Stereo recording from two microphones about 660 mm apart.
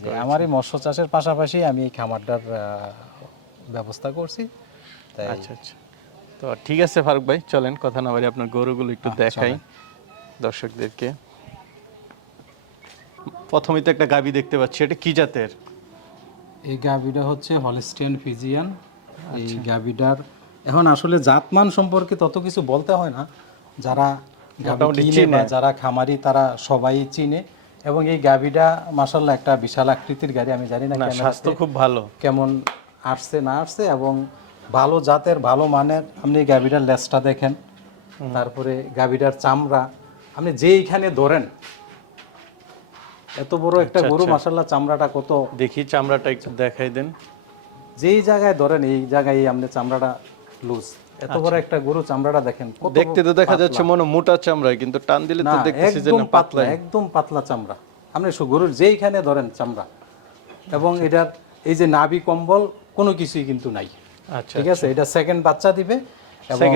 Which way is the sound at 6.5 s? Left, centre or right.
Right.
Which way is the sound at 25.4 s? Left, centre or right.
Left.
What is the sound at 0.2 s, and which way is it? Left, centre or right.
Speech, left.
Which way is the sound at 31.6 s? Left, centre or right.
Right.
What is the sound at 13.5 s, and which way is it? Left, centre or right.
Speech, right.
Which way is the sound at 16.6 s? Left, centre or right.
Left.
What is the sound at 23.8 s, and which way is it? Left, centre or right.
Speech, left.